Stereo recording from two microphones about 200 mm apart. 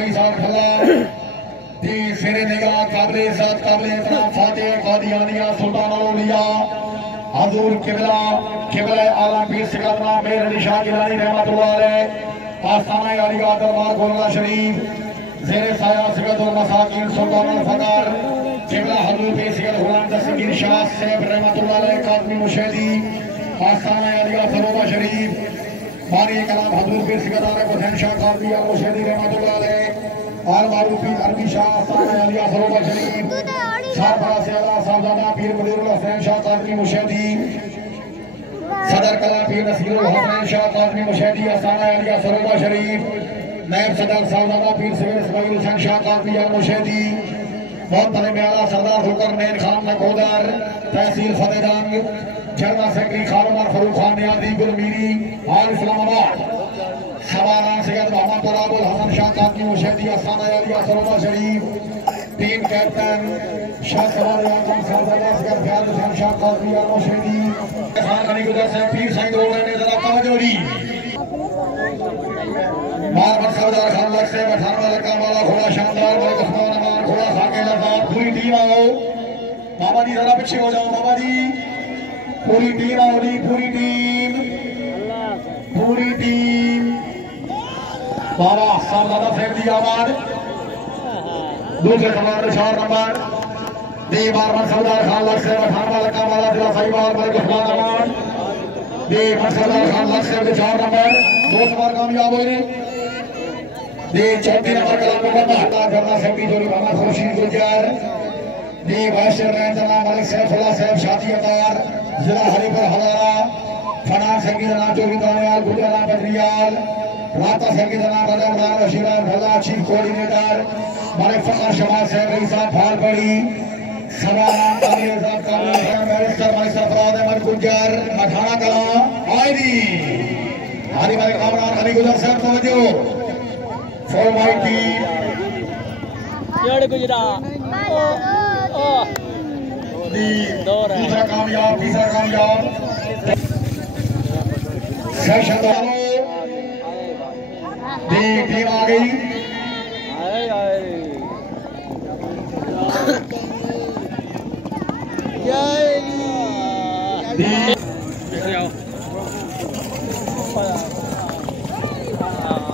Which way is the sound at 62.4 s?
55° right (ahead or behind).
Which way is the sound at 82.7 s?
55° right (ahead or behind).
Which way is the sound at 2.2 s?
60° right (ahead or behind).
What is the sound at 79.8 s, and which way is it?
A man's voice, 55° right (ahead or behind).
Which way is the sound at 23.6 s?
55° right (ahead or behind).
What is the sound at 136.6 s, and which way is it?
Speech, 35° left (ahead or behind).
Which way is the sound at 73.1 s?
55° right (ahead or behind).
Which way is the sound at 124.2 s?
55° right (ahead or behind).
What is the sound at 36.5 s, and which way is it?
A man's voice, 55° right (ahead or behind).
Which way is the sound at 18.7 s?
30° right (ahead or behind).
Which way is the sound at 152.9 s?
20° left (ahead or behind).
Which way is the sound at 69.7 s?
55° right (ahead or behind).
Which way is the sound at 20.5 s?
40° right (ahead or behind).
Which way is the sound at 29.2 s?
50° right (ahead or behind).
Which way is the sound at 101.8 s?
15° right (ahead or behind).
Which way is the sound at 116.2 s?
60° right (ahead or behind).